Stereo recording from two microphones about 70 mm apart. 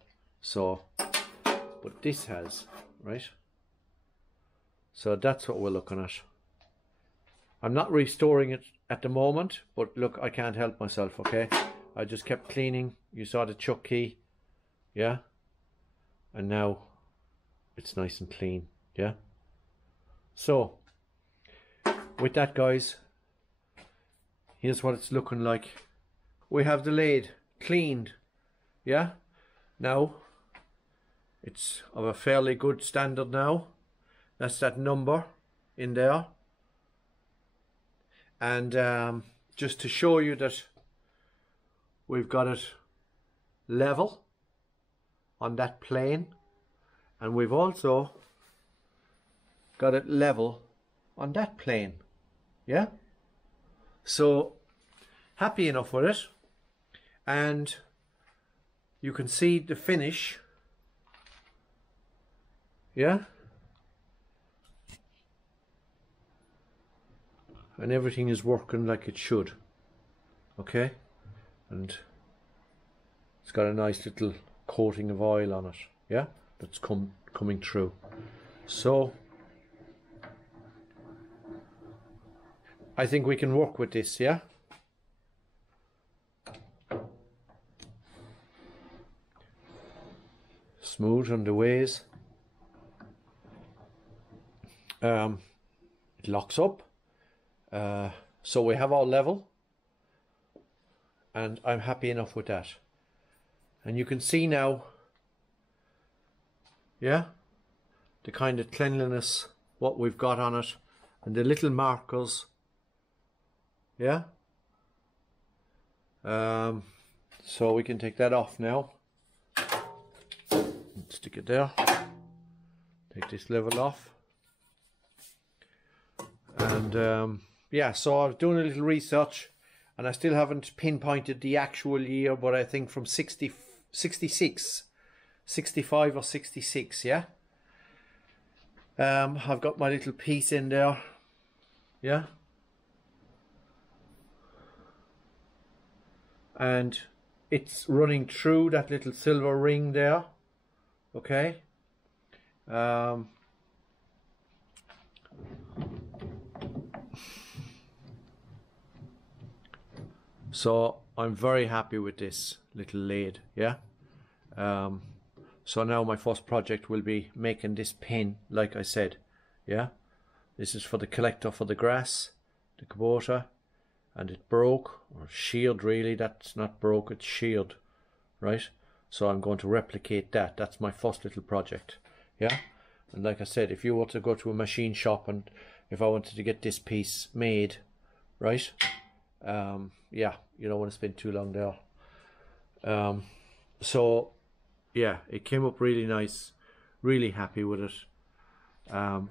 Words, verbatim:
So, but this has, right? So that's what we're looking at. I'm not restoring it at the moment, but look, I can't help myself, okay? I just kept cleaning. You saw the chuck key, yeah? And now it's nice and clean, yeah? So, with that, guys, here's what it's looking like. We have the lid cleaned, yeah? Now, it's of a fairly good standard now. That's that number in there. And um, just to show you that we've got it level on that plane, and we've also got it level on that plane, yeah? So happy enough with it, and you can see the finish, yeah? And everything is working like it should, okay? And it's got a nice little coating of oil on it, yeah? That's come coming through. So I think we can work with this, yeah? Smooth on the ways. Um, it locks up. Uh, so we have our level, and I'm happy enough with that. And you can see now, yeah, the kind of cleanliness, what we've got on it, and the little markers, yeah. Um, so we can take that off now. Stick it there. Take this level off. And um, yeah, so I was doing a little research, and I still haven't pinpointed the actual year, but I think from sixty, sixty-six, sixty-five or sixty-six, yeah. Um, I've got my little piece in there, yeah. And it's running through that little silver ring there, okay. Um, So I'm very happy with this little lathe, yeah. Um, so now my first project will be making this pin, like I said, yeah. This is for the collector for the grass, the Kubota, and it broke, or sheared really, that's not broke, it's sheared, right? So I'm going to replicate that. That's my first little project, yeah. And like I said, if you were to go to a machine shop and if I wanted to get this piece made, right? Um, yeah, you don't want to spend too long there. Um, so yeah, it came up really nice, really happy with it. Um,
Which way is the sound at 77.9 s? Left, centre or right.
Centre.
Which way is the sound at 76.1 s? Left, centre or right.
Centre.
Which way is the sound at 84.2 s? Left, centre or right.
Centre.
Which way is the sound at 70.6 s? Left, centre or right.
Centre.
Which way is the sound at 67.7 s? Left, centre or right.
Centre.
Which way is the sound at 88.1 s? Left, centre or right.
Centre.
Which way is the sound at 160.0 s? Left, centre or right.
Centre.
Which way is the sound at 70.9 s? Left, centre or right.
Centre.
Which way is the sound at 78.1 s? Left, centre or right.
Centre.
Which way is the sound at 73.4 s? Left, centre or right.
Centre.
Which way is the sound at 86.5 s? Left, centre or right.
Centre.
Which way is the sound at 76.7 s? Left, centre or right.
Centre.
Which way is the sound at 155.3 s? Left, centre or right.
Centre.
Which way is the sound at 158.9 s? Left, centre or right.
Centre.